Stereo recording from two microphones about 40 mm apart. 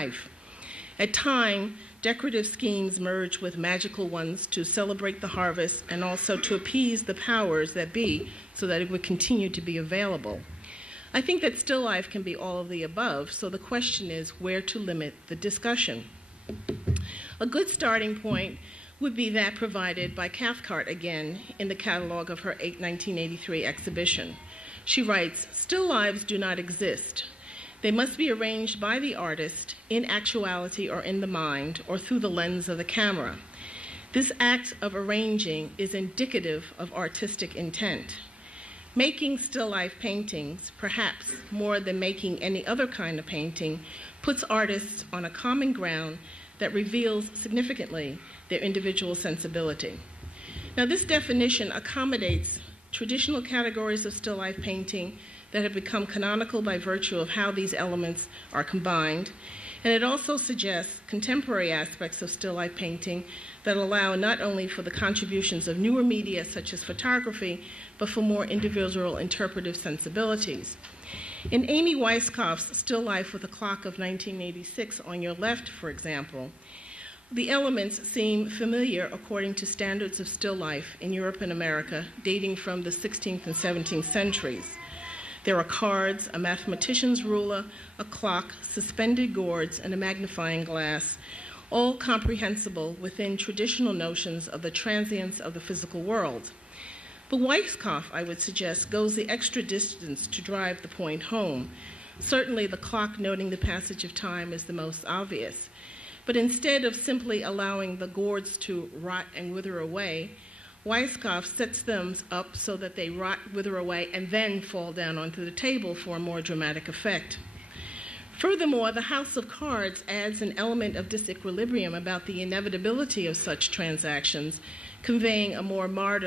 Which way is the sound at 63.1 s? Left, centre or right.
Right.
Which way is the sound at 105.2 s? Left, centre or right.
Right.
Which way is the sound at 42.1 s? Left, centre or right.
Right.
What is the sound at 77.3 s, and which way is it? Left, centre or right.
Speech, right.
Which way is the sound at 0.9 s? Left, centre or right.
Right.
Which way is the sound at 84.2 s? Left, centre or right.
Right.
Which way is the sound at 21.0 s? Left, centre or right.
Right.